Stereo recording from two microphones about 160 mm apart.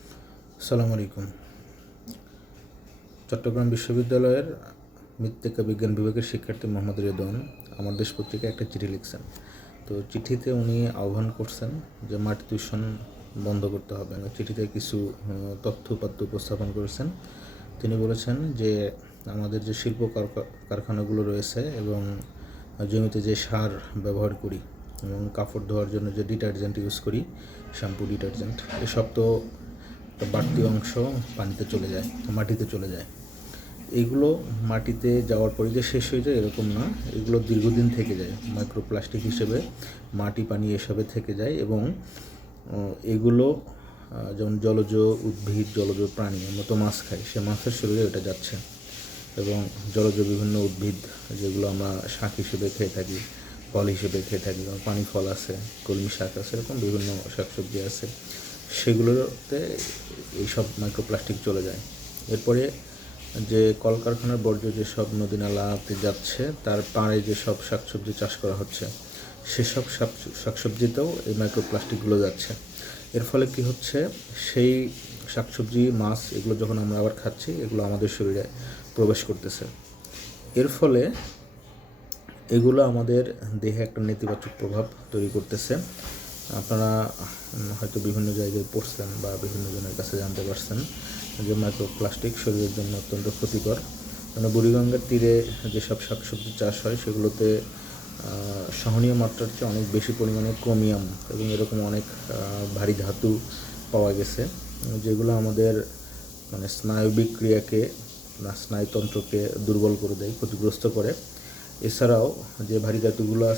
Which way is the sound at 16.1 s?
15° right (ahead or behind).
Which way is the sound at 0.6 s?
15° right (ahead or behind).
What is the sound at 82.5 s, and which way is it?
Speech, 15° right (ahead or behind).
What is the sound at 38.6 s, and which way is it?
Speech, 15° right (ahead or behind).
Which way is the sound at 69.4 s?
15° right (ahead or behind).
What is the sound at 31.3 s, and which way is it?
Speech, 15° right (ahead or behind).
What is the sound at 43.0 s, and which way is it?
Speech, 15° right (ahead or behind).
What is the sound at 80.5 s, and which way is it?
Speech, 15° right (ahead or behind).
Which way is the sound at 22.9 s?
15° right (ahead or behind).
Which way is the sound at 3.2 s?
15° right (ahead or behind).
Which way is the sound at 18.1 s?
15° right (ahead or behind).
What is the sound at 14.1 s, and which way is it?
Speech, 15° right (ahead or behind).